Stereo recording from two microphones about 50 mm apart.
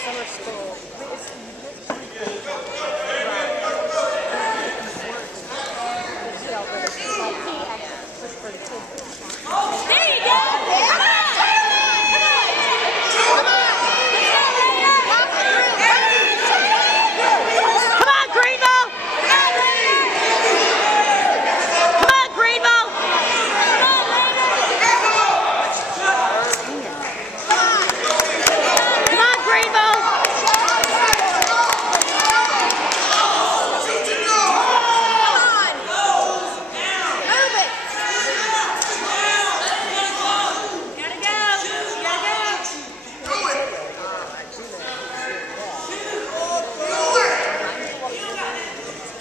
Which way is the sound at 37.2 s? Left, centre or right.
Left.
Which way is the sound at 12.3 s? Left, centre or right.
Left.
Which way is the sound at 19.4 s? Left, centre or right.
Left.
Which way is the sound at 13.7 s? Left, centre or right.
Left.